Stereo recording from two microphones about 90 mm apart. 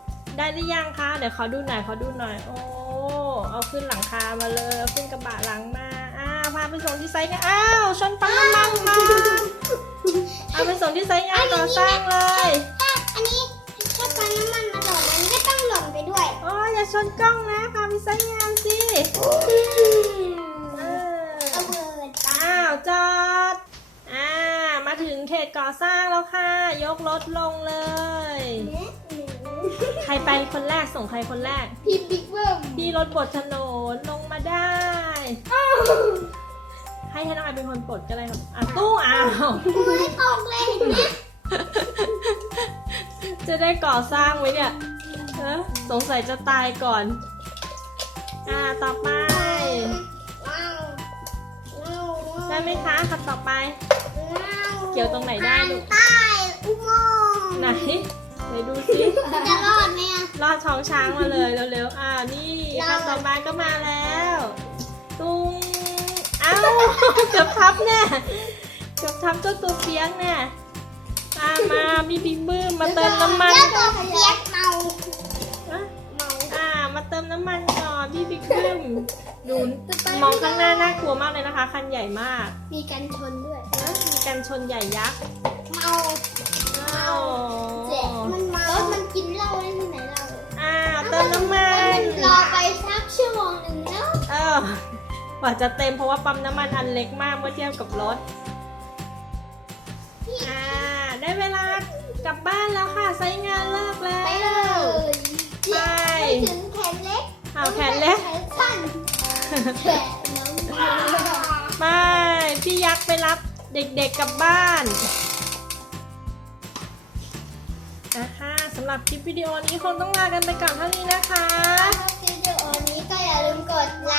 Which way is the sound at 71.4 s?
5° right (ahead or behind).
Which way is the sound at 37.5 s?
35° right (ahead or behind).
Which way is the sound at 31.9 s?
15° left (ahead or behind).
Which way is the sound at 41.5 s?
20° right (ahead or behind).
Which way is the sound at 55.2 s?
20° right (ahead or behind).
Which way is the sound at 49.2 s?
20° right (ahead or behind).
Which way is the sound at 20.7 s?
15° right (ahead or behind).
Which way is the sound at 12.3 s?
5° right (ahead or behind).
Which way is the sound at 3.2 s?
15° right (ahead or behind).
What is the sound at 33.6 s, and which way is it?
Speech, 25° right (ahead or behind).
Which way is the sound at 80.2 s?
25° right (ahead or behind).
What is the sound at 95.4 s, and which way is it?
A woman's voice, 15° right (ahead or behind).